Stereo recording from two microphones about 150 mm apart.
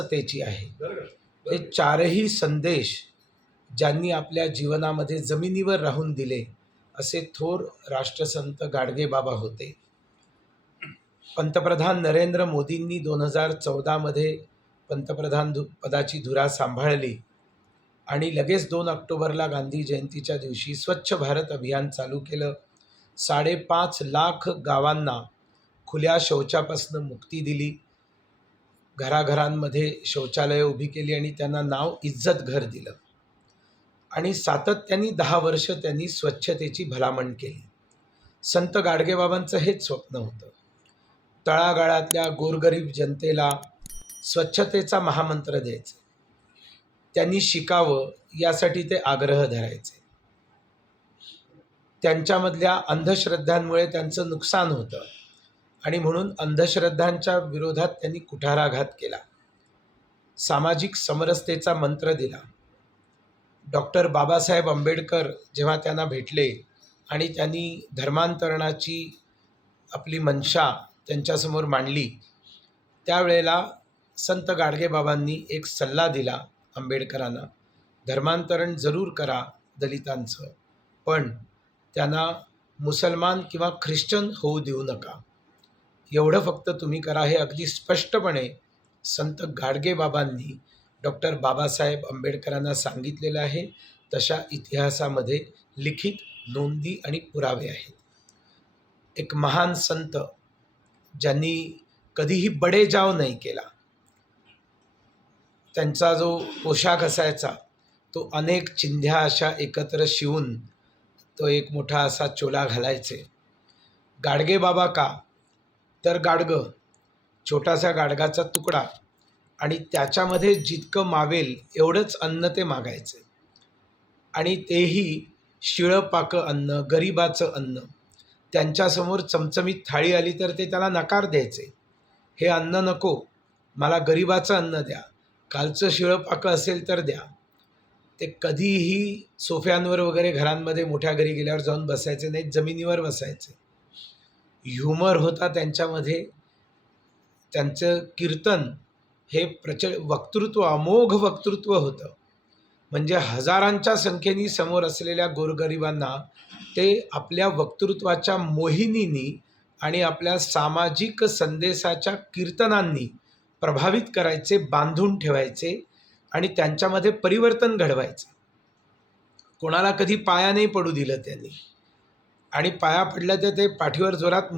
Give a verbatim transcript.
सत्तेची आहे. हे चारही संदेश ज्यांनी आपल्या जीवनामध्ये जमिनीवर राहून दिले असे थोर राष्ट्रसंत गाडगेबाबा होते. पंतप्रधान नरेंद्र मोदींनी दोन हजार चौदामध्ये पंतप्रधान धु पदाची धुरा सांभाळली आणि लगेच दोन ऑक्टोबरला गांधी जयंतीच्या दिवशी स्वच्छ भारत अभियान चालू केलं. साडेपाच लाख गावांना खुल्या शौचापासून मुक्ती दिली. घराघरांमध्ये शौचालय उभी केली आणि त्यांना नाव इज्जत घर दिलं. आणि सातत्याने दहा वर्ष त्यांनी स्वच्छतेची भलामण केली. संत गाडगेबाबांचं हेच स्वप्न होतं. तळागाळातल्या गोरगरीब जनतेला स्वच्छतेचा महामंत्र द्यायचे, त्यांनी शिकावं यासाठी ते आग्रह धरायचे. त्यांच्यामधल्या अंधश्रद्धांमुळे त्यांचं नुकसान होतं आणि म्हणून अंधश्रद्धांच्या विरोधात त्यांनी कुठाराघात केला. सामाजिक समरसतेचा मंत्र दिला. डॉक्टर बाबासाहेब आंबेडकर जेव्हा त्यांना भेटले आणि त्यांनी धर्मांतरणाची आपली मनशा त्यांच्यासमोर मांडली, त्यावेळेला संत गाडगेबाबांनी एक सल्ला दिला आंबेडकरांना, धर्मांतरण जरूर करा दलितांचं, पण त्यांना मुसलमान किंवा ख्रिश्चन होऊ देऊ नका, एवढं फक्त तुम्ही करा. हे अगदी स्पष्टपणे संत गाडगेबाबांनी डॉक्टर बाबासाहेब आंबेडकरांना सांगितलेलं आहे. तशा इतिहासामध्ये लिखित नोंदी आणि पुरावे आहेत. एक महान संत ज्यांनी कधीही बडेजाव नाही केला. त्यांचा जो पोशाख असायचा तो अनेक चिंध्या अशा एकत्र शिवून तो एक मोठा असा चोला घालायचे. गाडगेबाबा का तर गाडगं, छोटासा गाडगाचा तुकडा, आणि त्याच्यामध्ये जितकं मावेल एवढंच अन्न ते मागायचे. आणि तेही शिळं पाकं अन्न, गरिबाचं अन्न. त्यांच्यासमोर चमचमीत थाळी आली तर ते त्याला नकार द्यायचे. हे अन्न नको, मला गरिबाचं अन्न द्या, कालचं शिळं पाकं असेल तर द्या. ते कधीही सोफ्यांवर वगैरे घरांमध्ये मोठ्या घरी गेल्यावर जाऊन बसायचे नाहीत, जमिनीवर बसायचे. ह्युमर होता त्यांच्यामध्ये. त्यांचं कीर्तन हे प्रचंड वक्तृत्व, अमोघ वक्तृत्व होतं. म्हणजे हजारांच्या संख्येने समोर असलेल्या गोरगरिबांना ते आपल्या वक्तृत्वाच्या मोहिनीनी आणि आपल्या सामाजिक संदेशाच्या कीर्तनांनी प्रभावित करायचे, बांधून ठेवायचे आणि त्यांच्यामध्ये परिवर्तन घडवायचे. कोणाला कधी पाया नाही पडू दिलं त्यांनी, आणि पाया पडलं तर ते पाठीवर जोरात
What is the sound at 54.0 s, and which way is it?
Speech, 40° right (ahead or behind).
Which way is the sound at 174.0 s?
15° right (ahead or behind).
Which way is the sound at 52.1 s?
40° right (ahead or behind).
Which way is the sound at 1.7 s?
10° right (ahead or behind).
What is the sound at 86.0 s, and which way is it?
Speech, 5° left (ahead or behind).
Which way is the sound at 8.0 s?
40° right (ahead or behind).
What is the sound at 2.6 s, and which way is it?
Speech, 40° right (ahead or behind).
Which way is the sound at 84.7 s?
15° right (ahead or behind).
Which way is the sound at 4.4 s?
40° right (ahead or behind).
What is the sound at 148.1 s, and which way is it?
A man's voice, 5° left (ahead or behind).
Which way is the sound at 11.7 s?
40° right (ahead or behind).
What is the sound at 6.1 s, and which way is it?
Speech, 40° right (ahead or behind).